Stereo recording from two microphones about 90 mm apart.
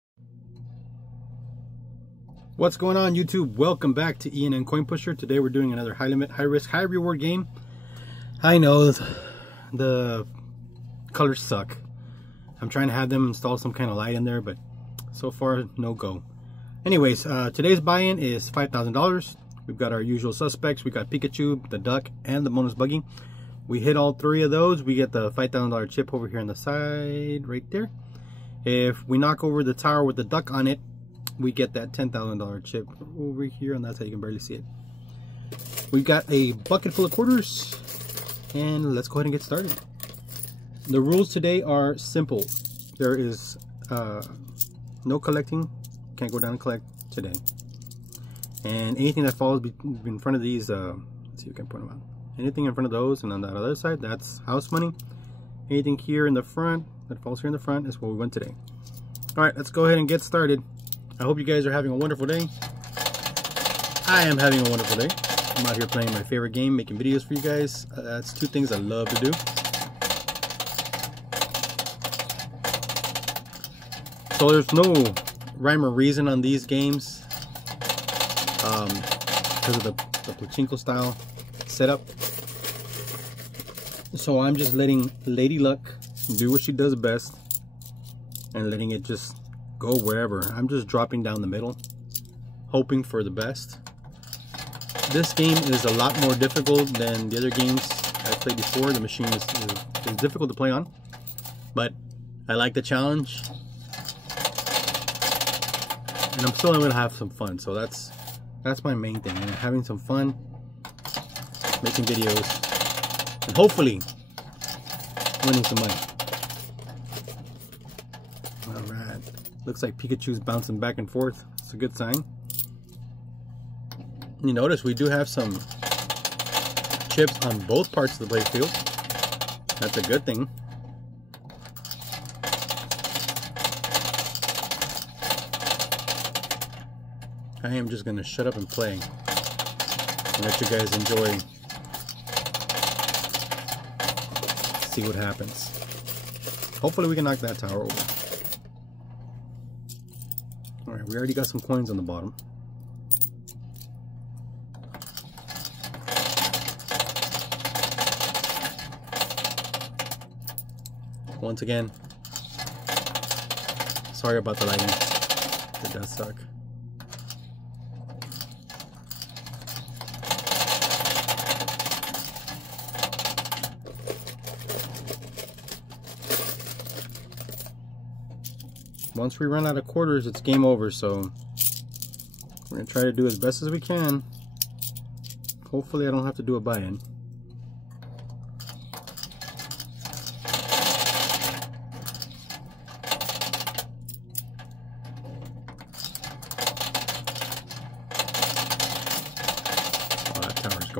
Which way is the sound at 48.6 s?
35° left (ahead or behind).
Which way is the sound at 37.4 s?
65° left (ahead or behind).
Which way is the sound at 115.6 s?
10° left (ahead or behind).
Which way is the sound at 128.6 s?
5° left (ahead or behind).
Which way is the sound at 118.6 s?
35° left (ahead or behind).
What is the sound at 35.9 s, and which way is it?
Speech, 45° left (ahead or behind).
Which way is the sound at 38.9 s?
45° left (ahead or behind).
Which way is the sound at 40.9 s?
70° left (ahead or behind).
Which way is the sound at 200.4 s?
10° left (ahead or behind).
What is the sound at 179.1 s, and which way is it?
Speech, 50° left (ahead or behind).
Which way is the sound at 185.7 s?
40° left (ahead or behind).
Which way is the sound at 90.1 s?
20° left (ahead or behind).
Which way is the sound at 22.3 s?
25° left (ahead or behind).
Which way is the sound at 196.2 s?
20° left (ahead or behind).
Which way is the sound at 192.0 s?
20° left (ahead or behind).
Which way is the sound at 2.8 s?
35° left (ahead or behind).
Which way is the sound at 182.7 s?
40° left (ahead or behind).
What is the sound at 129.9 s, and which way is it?
Speech, 15° left (ahead or behind).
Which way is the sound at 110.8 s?
15° left (ahead or behind).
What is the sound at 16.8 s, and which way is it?
Speech, 30° left (ahead or behind).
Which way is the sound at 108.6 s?
20° left (ahead or behind).